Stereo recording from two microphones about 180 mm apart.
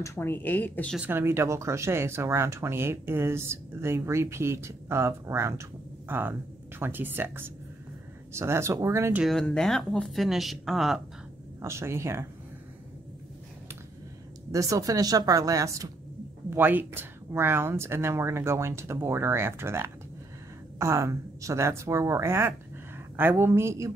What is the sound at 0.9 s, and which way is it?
Speech, 10° right (ahead or behind).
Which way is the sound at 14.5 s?
20° right (ahead or behind).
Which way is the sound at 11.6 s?
15° right (ahead or behind).